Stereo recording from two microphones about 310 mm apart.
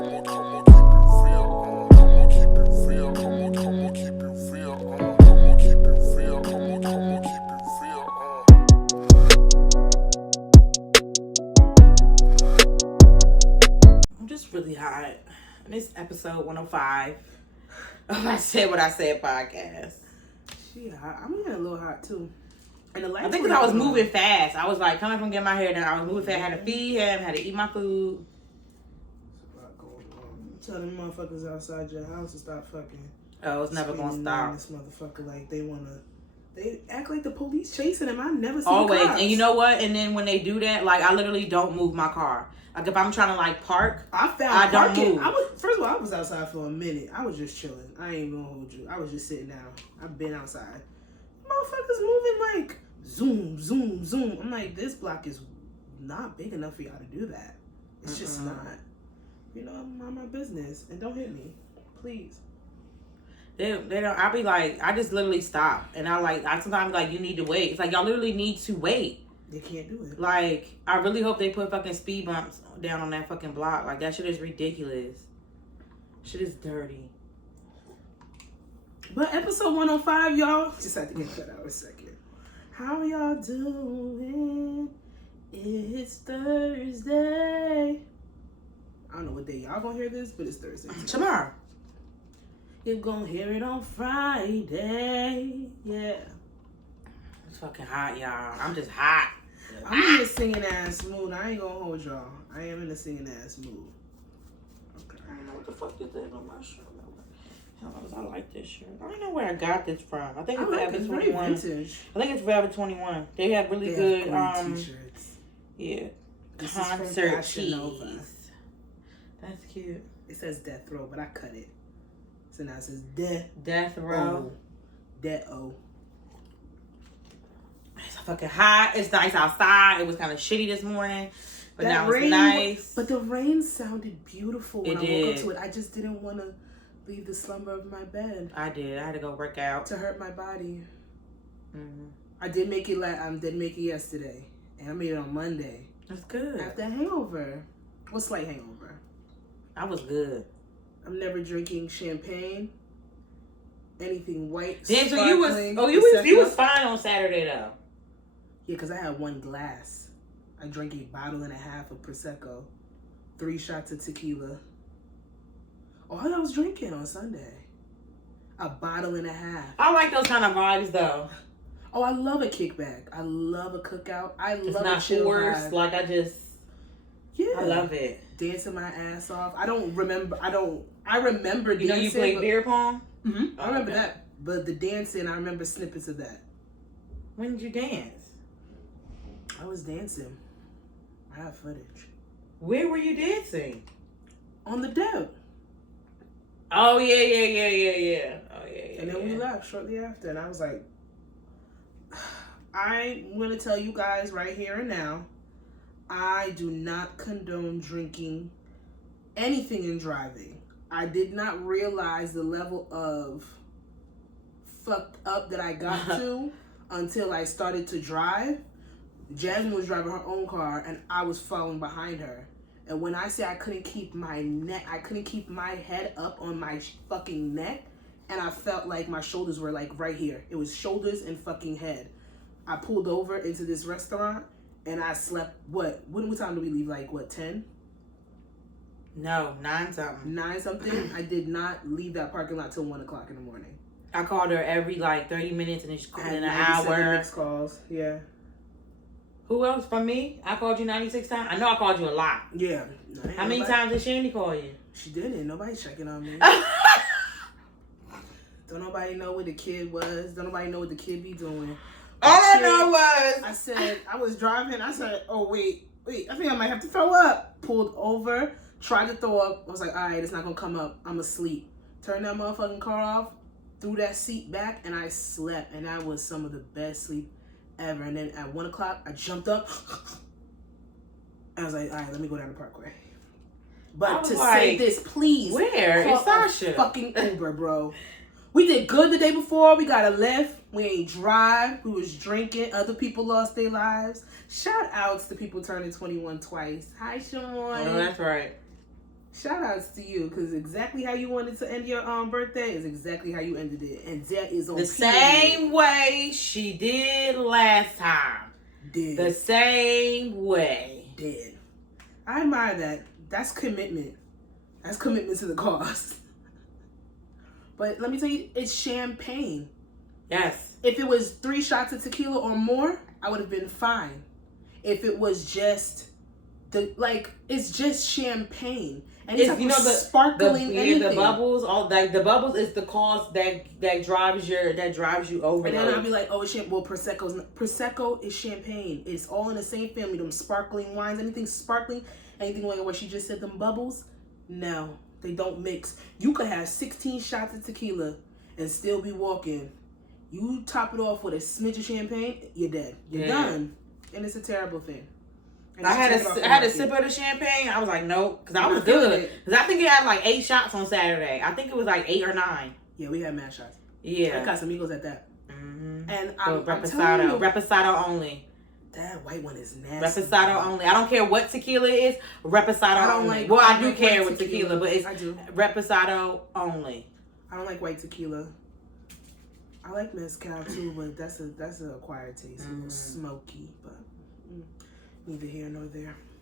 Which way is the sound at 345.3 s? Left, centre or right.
Centre.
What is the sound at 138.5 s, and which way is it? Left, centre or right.
Speech, centre.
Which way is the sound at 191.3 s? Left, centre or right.
Centre.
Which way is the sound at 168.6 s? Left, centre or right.
Centre.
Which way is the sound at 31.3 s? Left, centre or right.
Centre.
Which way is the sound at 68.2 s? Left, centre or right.
Centre.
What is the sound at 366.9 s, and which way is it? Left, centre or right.
Speech, centre.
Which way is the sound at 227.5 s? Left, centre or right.
Centre.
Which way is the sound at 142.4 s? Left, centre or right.
Centre.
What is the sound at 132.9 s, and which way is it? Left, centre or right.
A woman's voice, centre.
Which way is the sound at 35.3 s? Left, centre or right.
Centre.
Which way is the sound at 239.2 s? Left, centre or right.
Centre.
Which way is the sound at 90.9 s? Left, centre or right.
Centre.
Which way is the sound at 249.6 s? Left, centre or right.
Centre.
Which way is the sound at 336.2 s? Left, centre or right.
Centre.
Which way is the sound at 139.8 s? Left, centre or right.
Centre.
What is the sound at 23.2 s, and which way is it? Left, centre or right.
Speech, centre.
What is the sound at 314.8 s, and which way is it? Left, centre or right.
Speech, centre.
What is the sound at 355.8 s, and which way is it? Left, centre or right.
A woman's voice, centre.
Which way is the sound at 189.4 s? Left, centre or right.
Centre.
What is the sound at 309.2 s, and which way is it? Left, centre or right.
A woman's voice, centre.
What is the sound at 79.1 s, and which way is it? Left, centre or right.
Speech, centre.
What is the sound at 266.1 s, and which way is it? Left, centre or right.
A woman's voice, centre.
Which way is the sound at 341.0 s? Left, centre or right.
Centre.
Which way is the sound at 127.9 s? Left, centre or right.
Centre.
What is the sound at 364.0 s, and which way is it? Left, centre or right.
Speech, centre.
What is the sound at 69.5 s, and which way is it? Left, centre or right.
Speech, centre.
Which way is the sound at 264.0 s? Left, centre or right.
Centre.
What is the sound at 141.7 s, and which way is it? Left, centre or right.
Speech, centre.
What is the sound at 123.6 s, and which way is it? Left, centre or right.
A woman's voice, centre.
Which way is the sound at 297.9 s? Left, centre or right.
Centre.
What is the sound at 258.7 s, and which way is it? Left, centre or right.
A woman's voice, centre.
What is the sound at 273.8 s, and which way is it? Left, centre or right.
A man's voice, centre.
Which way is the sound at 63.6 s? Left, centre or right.
Centre.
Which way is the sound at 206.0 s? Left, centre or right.
Centre.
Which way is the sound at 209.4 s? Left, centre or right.
Centre.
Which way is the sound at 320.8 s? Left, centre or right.
Centre.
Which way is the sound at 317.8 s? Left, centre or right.
Centre.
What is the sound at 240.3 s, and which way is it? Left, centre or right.
Speech, centre.